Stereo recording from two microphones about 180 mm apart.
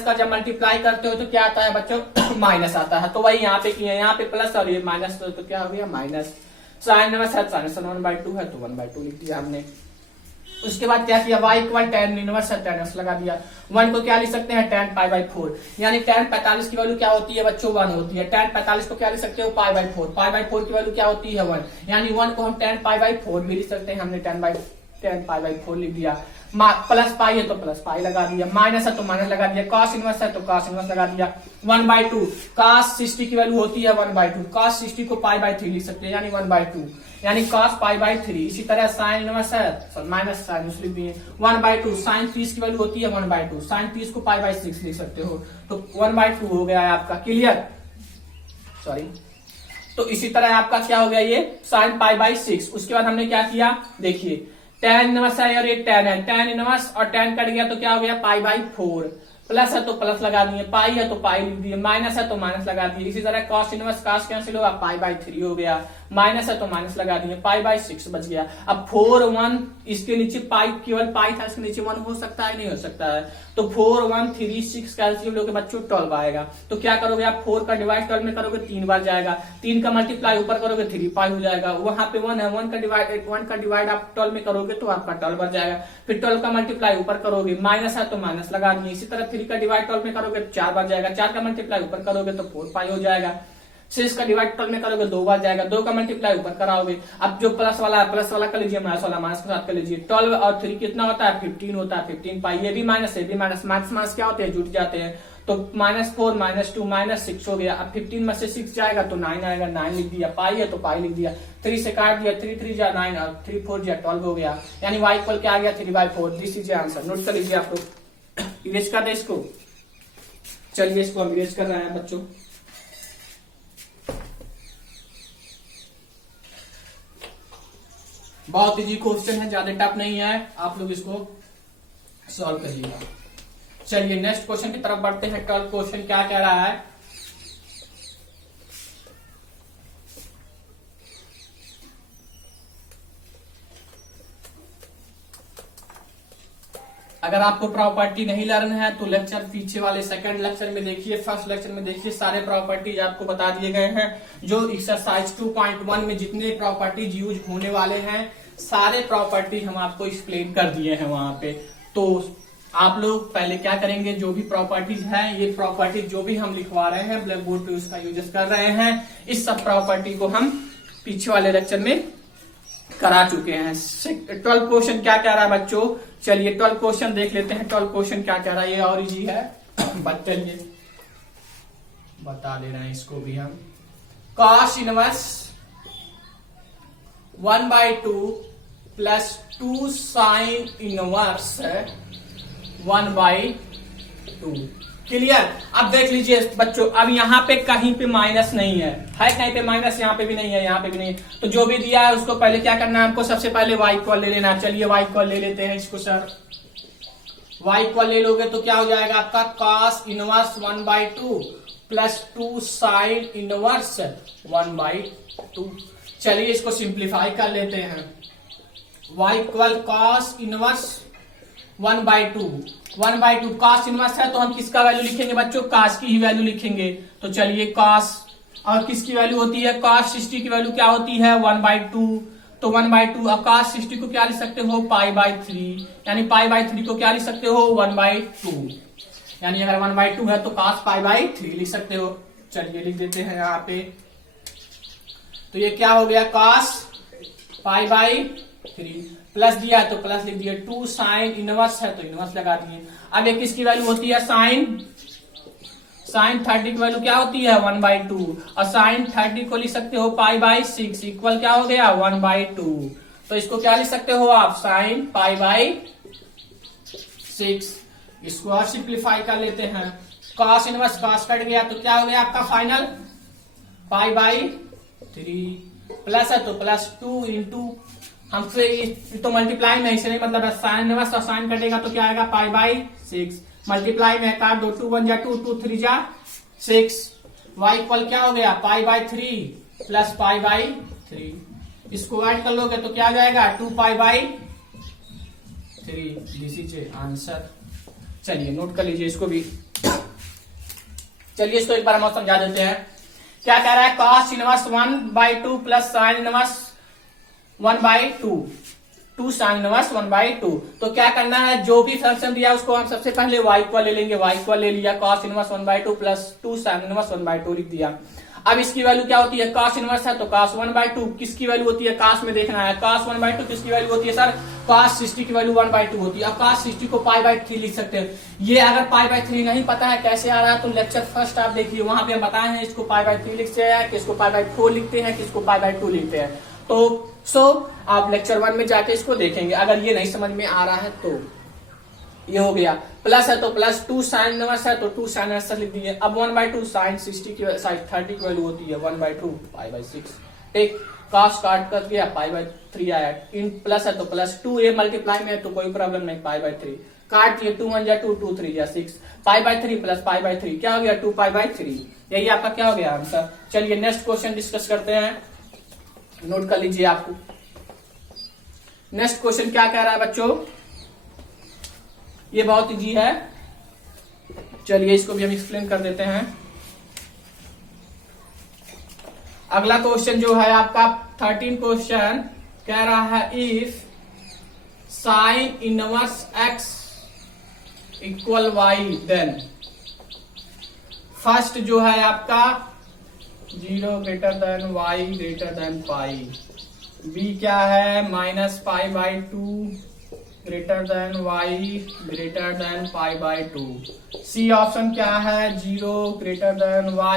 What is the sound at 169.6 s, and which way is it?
Speech, centre (ahead or behind).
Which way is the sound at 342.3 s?
15° left (ahead or behind).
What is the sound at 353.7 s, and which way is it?
A woman's voice, 15° left (ahead or behind).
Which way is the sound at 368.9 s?
15° left (ahead or behind).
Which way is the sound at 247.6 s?
20° right (ahead or behind).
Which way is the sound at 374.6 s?
5° left (ahead or behind).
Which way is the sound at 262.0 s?
Centre (ahead or behind).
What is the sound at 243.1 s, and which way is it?
Speech, 20° right (ahead or behind).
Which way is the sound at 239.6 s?
20° right (ahead or behind).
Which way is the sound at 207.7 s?
25° right (ahead or behind).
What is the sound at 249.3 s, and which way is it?
A man's voice, 15° right (ahead or behind).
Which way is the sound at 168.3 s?
15° right (ahead or behind).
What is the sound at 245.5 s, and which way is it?
Speech, 20° right (ahead or behind).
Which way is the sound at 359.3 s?
10° left (ahead or behind).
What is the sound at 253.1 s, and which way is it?
A man's voice, 10° right (ahead or behind).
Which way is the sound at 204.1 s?
15° right (ahead or behind).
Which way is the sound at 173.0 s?
10° left (ahead or behind).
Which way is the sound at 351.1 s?
10° left (ahead or behind).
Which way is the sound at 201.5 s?
10° left (ahead or behind).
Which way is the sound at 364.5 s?
10° left (ahead or behind).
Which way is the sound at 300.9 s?
20° left (ahead or behind).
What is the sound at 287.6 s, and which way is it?
A man's voice, 20° right (ahead or behind).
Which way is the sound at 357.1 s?
20° left (ahead or behind).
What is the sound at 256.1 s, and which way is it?
A woman's voice, centre (ahead or behind).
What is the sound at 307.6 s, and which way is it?
Speech, 10° left (ahead or behind).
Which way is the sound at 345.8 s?
15° left (ahead or behind).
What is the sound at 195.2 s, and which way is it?
Speech, 15° right (ahead or behind).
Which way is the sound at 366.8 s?
15° left (ahead or behind).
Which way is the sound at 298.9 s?
Centre (ahead or behind).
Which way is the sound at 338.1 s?
15° left (ahead or behind).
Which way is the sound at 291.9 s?
20° right (ahead or behind).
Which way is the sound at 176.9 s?
10° right (ahead or behind).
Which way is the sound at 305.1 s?
10° left (ahead or behind).